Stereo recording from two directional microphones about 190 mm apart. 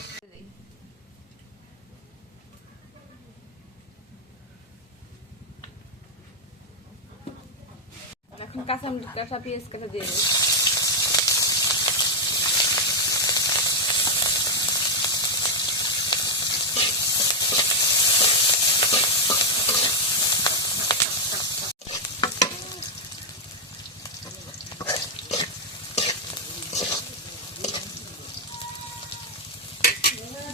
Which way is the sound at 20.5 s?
25° left (ahead or behind).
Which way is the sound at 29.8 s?
55° left (ahead or behind).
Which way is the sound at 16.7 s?
25° left (ahead or behind).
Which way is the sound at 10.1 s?
20° left (ahead or behind).